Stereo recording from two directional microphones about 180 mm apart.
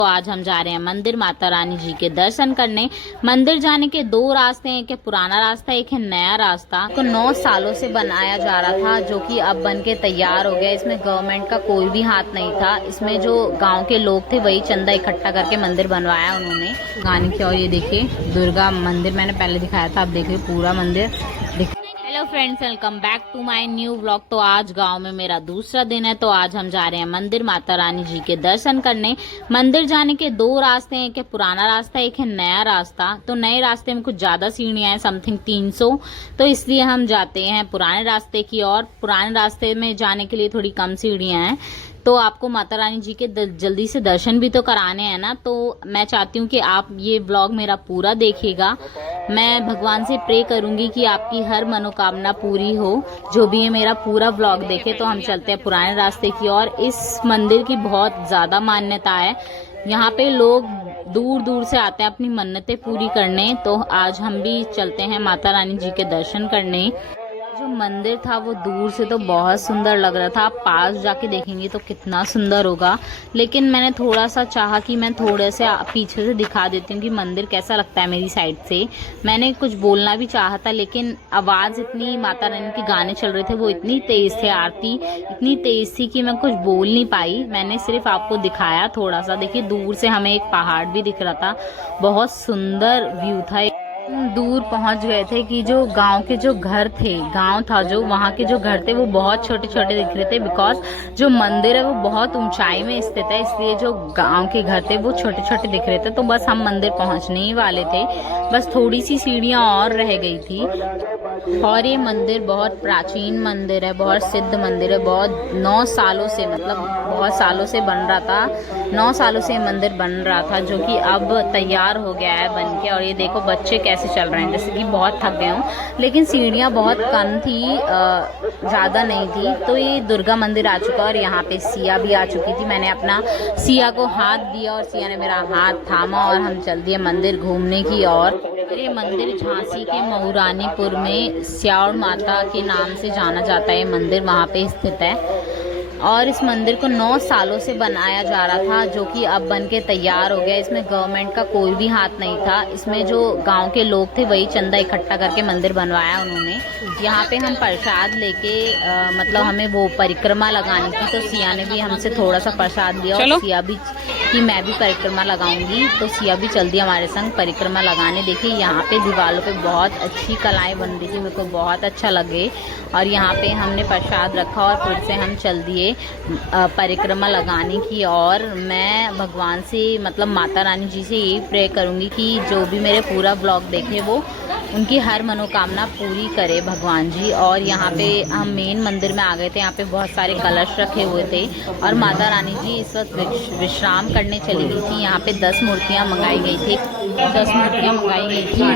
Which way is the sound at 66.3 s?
20° left (ahead or behind).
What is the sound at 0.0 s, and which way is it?
A woman's voice, 30° left (ahead or behind).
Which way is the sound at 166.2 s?
25° left (ahead or behind).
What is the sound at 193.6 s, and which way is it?
A woman's voice, 25° left (ahead or behind).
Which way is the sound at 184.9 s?
25° left (ahead or behind).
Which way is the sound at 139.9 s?
35° left (ahead or behind).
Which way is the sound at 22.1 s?
40° left (ahead or behind).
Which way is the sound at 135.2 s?
25° left (ahead or behind).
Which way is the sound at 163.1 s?
Centre (ahead or behind).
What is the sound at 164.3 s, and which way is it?
Speech, 25° left (ahead or behind).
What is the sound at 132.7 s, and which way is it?
A woman's voice, 20° left (ahead or behind).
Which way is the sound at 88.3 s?
15° left (ahead or behind).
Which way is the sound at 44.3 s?
20° left (ahead or behind).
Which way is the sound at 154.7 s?
25° left (ahead or behind).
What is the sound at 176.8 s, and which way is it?
A woman's voice, 20° left (ahead or behind).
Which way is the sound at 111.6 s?
35° left (ahead or behind).